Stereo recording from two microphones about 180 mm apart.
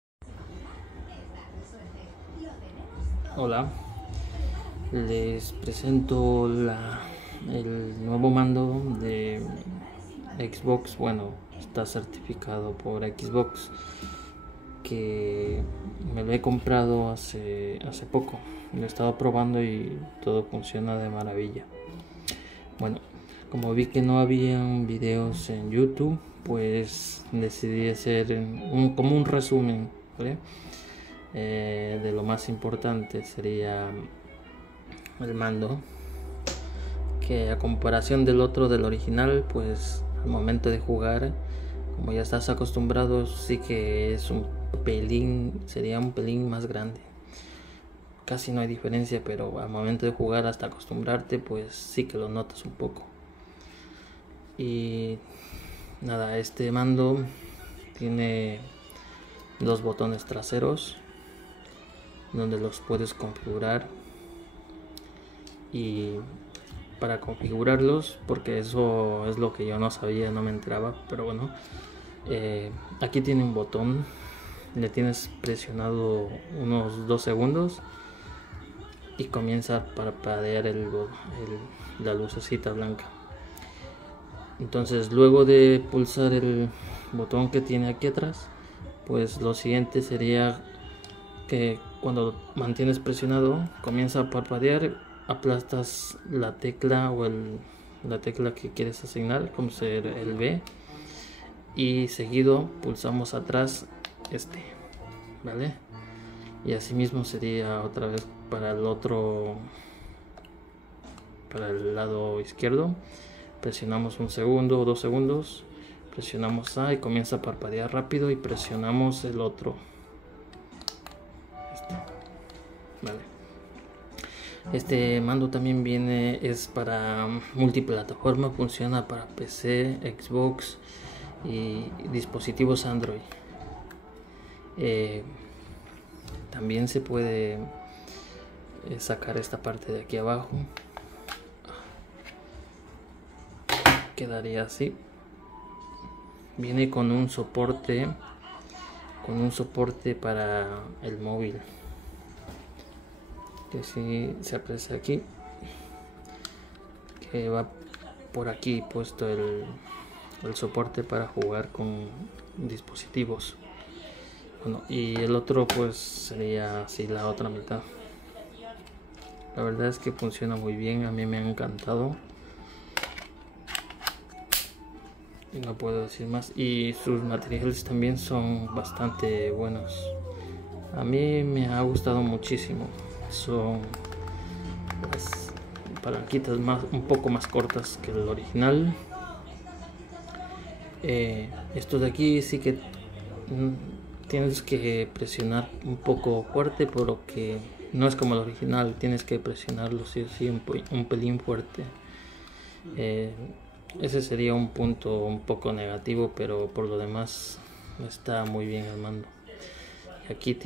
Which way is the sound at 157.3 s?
35° right (ahead or behind).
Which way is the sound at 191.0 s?
35° right (ahead or behind).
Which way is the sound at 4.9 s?
35° right (ahead or behind).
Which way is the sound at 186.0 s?
40° right (ahead or behind).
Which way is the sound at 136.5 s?
35° right (ahead or behind).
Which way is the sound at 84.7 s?
35° right (ahead or behind).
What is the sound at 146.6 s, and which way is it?
Speech, 35° right (ahead or behind).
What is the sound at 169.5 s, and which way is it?
Speech, 35° right (ahead or behind).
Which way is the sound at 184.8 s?
15° right (ahead or behind).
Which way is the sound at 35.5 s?
40° right (ahead or behind).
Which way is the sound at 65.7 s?
40° right (ahead or behind).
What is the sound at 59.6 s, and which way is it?
Speech, 35° right (ahead or behind).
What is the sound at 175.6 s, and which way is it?
Speech, 35° right (ahead or behind).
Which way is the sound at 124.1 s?
35° right (ahead or behind).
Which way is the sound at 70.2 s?
40° right (ahead or behind).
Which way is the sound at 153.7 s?
35° right (ahead or behind).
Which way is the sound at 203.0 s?
35° right (ahead or behind).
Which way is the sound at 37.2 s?
35° right (ahead or behind).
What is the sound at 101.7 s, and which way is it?
Speech, 35° right (ahead or behind).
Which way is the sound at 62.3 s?
35° right (ahead or behind).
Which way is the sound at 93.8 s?
35° right (ahead or behind).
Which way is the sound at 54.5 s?
35° right (ahead or behind).